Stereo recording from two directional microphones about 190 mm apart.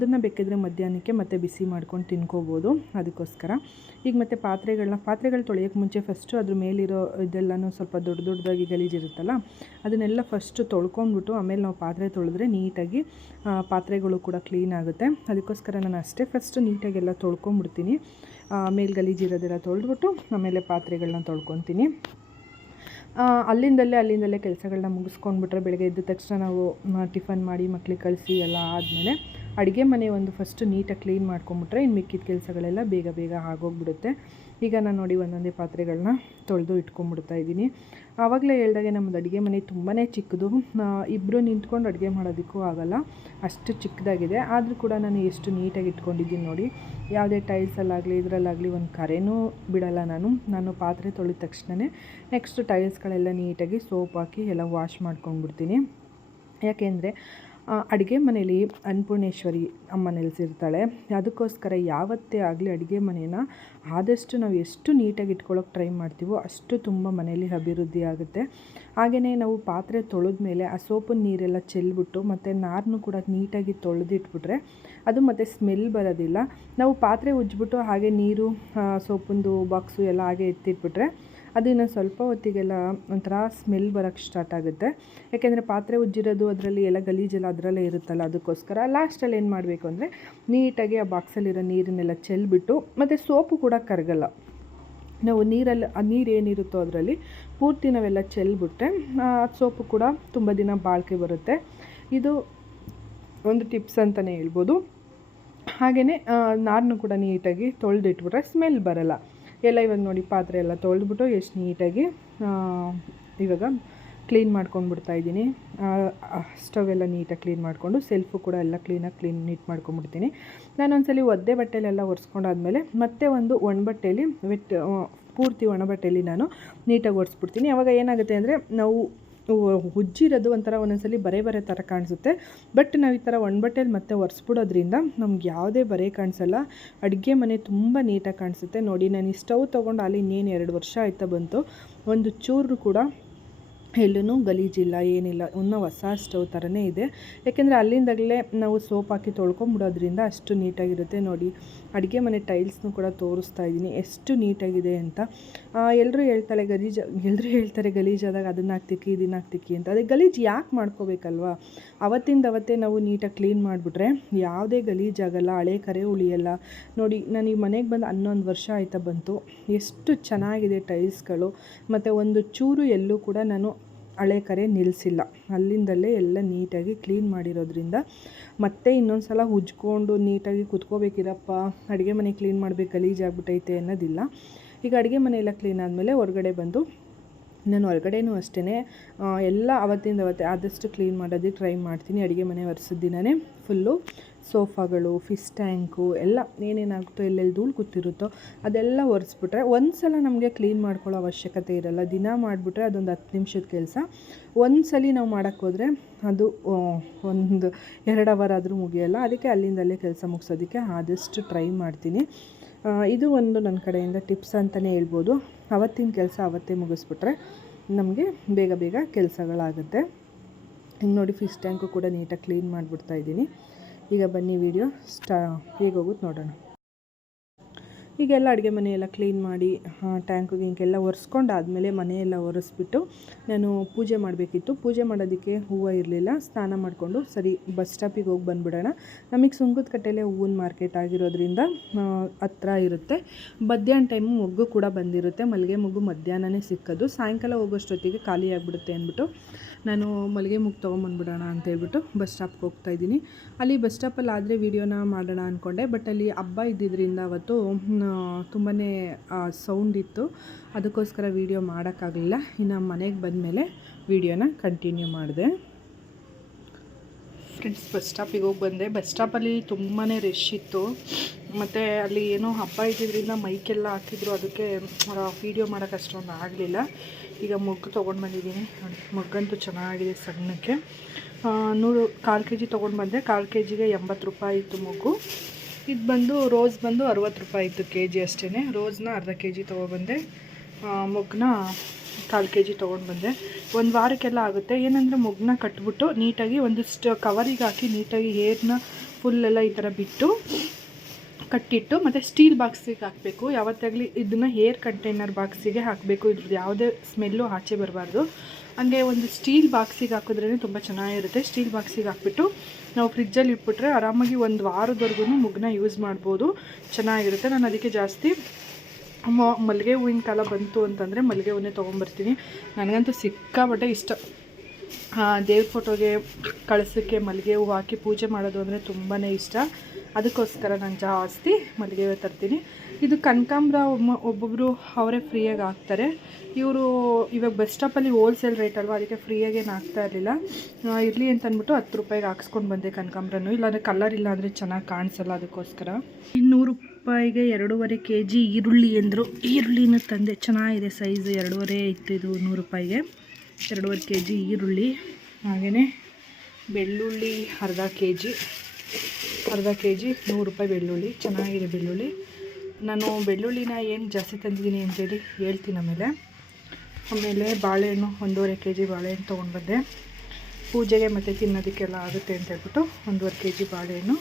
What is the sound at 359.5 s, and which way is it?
Speech, 5° right (ahead or behind).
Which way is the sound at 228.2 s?
15° left (ahead or behind).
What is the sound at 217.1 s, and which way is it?
A woman's voice, 5° left (ahead or behind).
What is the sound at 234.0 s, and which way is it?
A woman's voice, 10° left (ahead or behind).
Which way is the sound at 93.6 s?
5° right (ahead or behind).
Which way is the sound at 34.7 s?
5° right (ahead or behind).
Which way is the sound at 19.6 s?
Centre (ahead or behind).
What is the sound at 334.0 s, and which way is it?
A woman's voice, 5° right (ahead or behind).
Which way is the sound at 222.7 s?
5° left (ahead or behind).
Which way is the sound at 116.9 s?
5° right (ahead or behind).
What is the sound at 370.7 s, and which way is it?
Speech, 15° right (ahead or behind).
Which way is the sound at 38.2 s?
5° right (ahead or behind).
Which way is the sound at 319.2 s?
15° right (ahead or behind).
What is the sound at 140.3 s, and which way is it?
A woman's voice, 5° left (ahead or behind).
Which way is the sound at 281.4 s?
Centre (ahead or behind).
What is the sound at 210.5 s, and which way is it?
Speech, 10° left (ahead or behind).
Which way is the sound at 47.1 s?
5° right (ahead or behind).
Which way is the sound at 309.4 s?
5° right (ahead or behind).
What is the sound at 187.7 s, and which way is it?
Speech, 10° left (ahead or behind).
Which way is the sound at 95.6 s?
5° right (ahead or behind).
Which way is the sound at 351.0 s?
Centre (ahead or behind).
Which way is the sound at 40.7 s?
5° right (ahead or behind).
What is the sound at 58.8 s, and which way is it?
Speech, 10° left (ahead or behind).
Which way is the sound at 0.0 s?
10° left (ahead or behind).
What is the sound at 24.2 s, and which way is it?
A woman's voice, 5° right (ahead or behind).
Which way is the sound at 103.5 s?
5° right (ahead or behind).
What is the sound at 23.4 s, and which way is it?
Speech, 10° left (ahead or behind).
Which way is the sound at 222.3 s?
15° left (ahead or behind).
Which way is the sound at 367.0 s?
Centre (ahead or behind).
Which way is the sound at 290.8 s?
5° right (ahead or behind).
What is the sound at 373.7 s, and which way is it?
Speech, 5° left (ahead or behind).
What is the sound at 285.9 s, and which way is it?
Speech, 10° right (ahead or behind).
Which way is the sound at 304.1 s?
5° right (ahead or behind).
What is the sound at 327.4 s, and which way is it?
Speech, 10° right (ahead or behind).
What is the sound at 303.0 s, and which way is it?
Speech, centre (ahead or behind).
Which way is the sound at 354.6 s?
Centre (ahead or behind).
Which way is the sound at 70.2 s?
5° left (ahead or behind).